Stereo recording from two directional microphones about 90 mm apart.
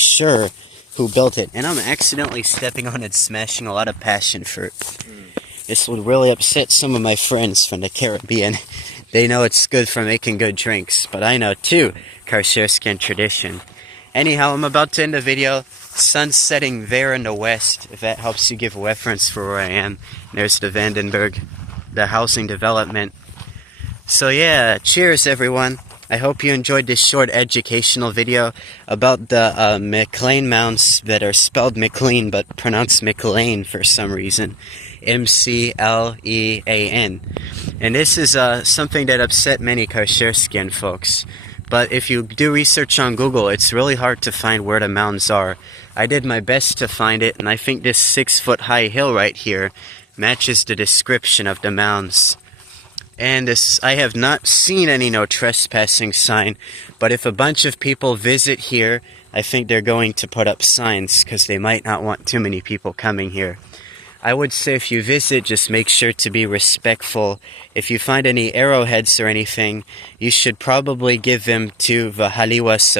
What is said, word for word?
sure who built it. And I'm accidentally stepping on it, smashing a lot of passion fruit. Mm. This would really upset some of my friends from the Caribbean. They know it's good for making good drinks, but I know too, Karchersky tradition. Anyhow, I'm about to end the video. Sun's setting there in the west, if that helps you give a reference for where I am. There's the Vandenberg, the housing development. So yeah, cheers everyone. I hope you enjoyed this short educational video about the uh, McLean Mounds that are spelled McLean but pronounced McLean for some reason. M C L E A N. And this is uh, something that upset many Karcherskian folks. But if you do research on Google, it's really hard to find where the mounds are. I did my best to find it, and I think this six foot high hill right here matches the description of the mounds. And this, I have not seen any no trespassing sign, but if a bunch of people visit here, I think they're going to put up signs because they might not want too many people coming here. I would say if you visit, just make sure to be respectful. If you find any arrowheads or anything, you should probably give them to the Haliwa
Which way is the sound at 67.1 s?
90° left.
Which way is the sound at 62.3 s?
35° left (ahead or behind).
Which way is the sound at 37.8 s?
25° left (ahead or behind).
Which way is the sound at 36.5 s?
90° left.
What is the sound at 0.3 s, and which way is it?
Speech, 90° left.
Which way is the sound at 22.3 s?
55° left (ahead or behind).